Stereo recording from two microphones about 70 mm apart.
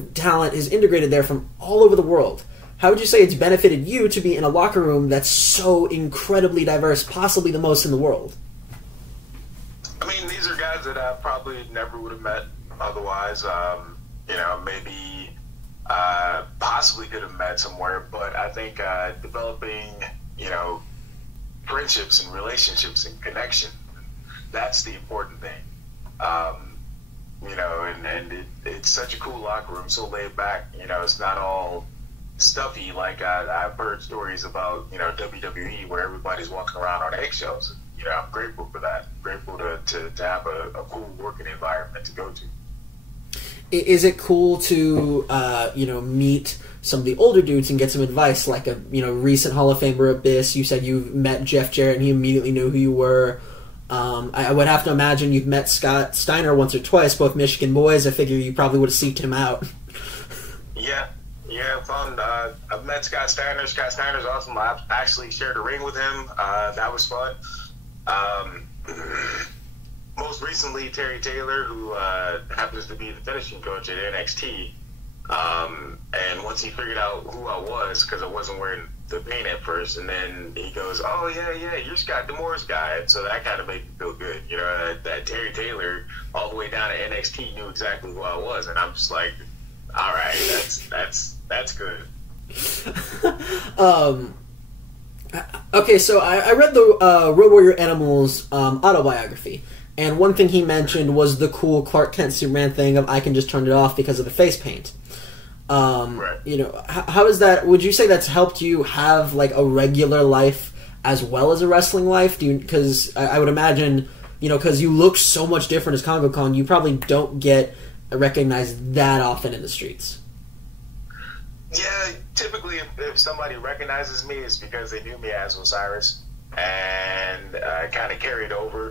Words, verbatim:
talent is integrated there from all over the world. How would you say it's benefited you to be in a locker room that's so incredibly diverse, possibly the most in the world? I mean, these are guys that I probably never would have met otherwise. Um, you know, maybe uh, possibly could have met somewhere, but I think uh, developing, you know, friendships and relationships and connection, that's the important thing. Um, you know, and, and it, it's such a cool locker room, so laid back. You know, it's not all stuffy like I, I've heard stories about, you know, W W E where everybody's walking around on eggshells. You know, I'm grateful for that. I'm grateful to, to, to have a, a cool working environment to go to. Is it cool to, uh, you know, meet some of the older dudes and get some advice, like a, you know, recent Hall of Famer Abyss? You said you met Jeff Jarrett and he immediately knew who you were. Um, I, I would have to imagine you've met Scott Steiner once or twice, both Michigan boys. I figure you probably would have seeked him out. Yeah. Yeah, fun. Uh, I've met Scott Steiner. Scott Steiner's awesome. I actually shared a ring with him. Uh, that was fun. Um, most recently, Terry Taylor, who uh, happens to be the finishing coach at N X T. Um, and once he figured out who I was, because I wasn't wearing the paint at first, and then he goes, "Oh yeah, yeah, you're Scott D'Amore's guy." And so that kind of made me feel good, you know. That, that Terry Taylor, all the way down at N X T, knew exactly who I was, and I'm just like, all right, that's that's that's good. um. Okay, so I, I read the uh, Road Warrior Animals um, autobiography, and one thing he mentioned was the cool Clark Kent Superman thing of I can just turn it off because of the face paint. Um, right. You know, how, how is that? Would you say that's helped you have like a regular life as well as a wrestling life? Do you? Because I, I would imagine, you know, because you look so much different as Congo Kong, you probably don't get recognized that often in the streets. Yeah, typically if, if somebody recognizes me, it's because they knew me as Osiris and uh, kind of carried over.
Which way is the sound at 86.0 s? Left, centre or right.
Left.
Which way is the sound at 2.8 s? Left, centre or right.
Left.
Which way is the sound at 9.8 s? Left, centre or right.
Left.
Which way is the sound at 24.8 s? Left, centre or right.
Left.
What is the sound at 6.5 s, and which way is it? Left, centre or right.
Speech, left.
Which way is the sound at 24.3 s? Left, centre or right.
Left.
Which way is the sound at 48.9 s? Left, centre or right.
Left.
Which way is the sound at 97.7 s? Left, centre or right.
Left.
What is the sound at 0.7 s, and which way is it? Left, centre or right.
Speech, left.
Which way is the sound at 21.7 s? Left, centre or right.
Left.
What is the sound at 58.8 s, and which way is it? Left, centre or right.
Speech, left.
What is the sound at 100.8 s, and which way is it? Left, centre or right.
Speech, left.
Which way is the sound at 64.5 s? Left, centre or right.
Left.